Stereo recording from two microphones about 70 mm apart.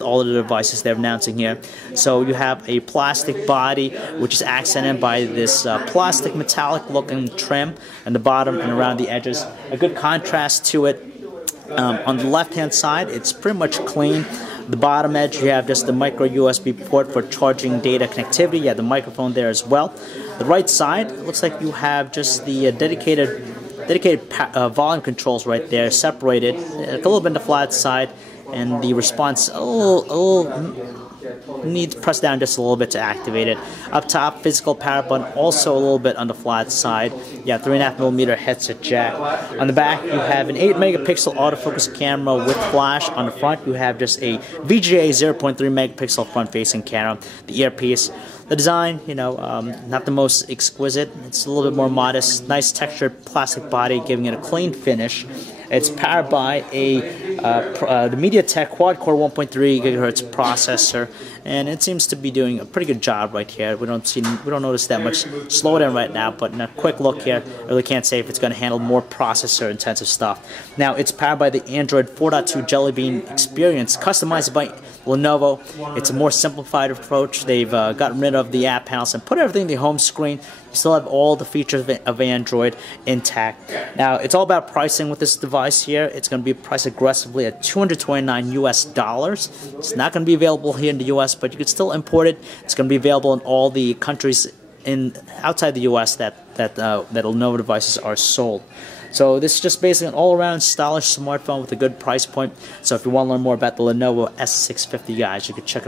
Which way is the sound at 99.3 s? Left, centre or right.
Right.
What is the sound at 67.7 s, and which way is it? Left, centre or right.
Speech, right.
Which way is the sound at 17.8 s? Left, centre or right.
Right.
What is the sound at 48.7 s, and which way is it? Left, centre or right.
A man's voice, right.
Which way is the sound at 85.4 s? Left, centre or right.
Right.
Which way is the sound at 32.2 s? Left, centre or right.
Right.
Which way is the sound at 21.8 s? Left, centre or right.
Right.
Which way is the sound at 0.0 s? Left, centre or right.
Right.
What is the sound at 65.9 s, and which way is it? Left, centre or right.
Speech, right.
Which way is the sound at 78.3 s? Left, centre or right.
Right.